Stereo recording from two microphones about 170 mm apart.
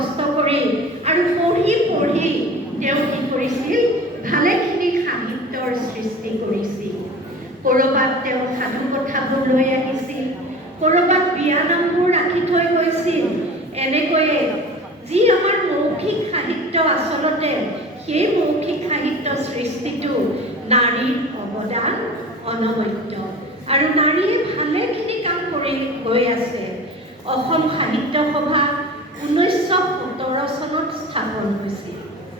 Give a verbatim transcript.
কষ্ট কৰি আৰু পঢ়ি পঢ়ি তেওঁ কি কৰিছিল ভালেখিনি সাহিত্যৰ সৃষ্টি কৰিছিল কৰবাত তেওঁ সাধু কথাবোৰ লৈ আহিছিল কৰবাত বিয়ানামবোৰ ৰাখি থৈ গৈছিল এনেকৈয়ে যি আমাৰ মৌখিক সাহিত্য আচলতে সেই মৌখিক সাহিত্য সৃষ্টিটো নাৰীৰ অৱদান অনবদ্য আৰু নাৰীয়ে ভালেখিনি কাম কৰি গৈ আছে অসম সাহিত্য সভা ঊনৈছশ সোতৰ চনত স্থাপন হৈছিল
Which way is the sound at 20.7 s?
40° right (ahead or behind).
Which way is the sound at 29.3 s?
30° right (ahead or behind).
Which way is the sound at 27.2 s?
30° right (ahead or behind).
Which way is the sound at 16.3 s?
35° right (ahead or behind).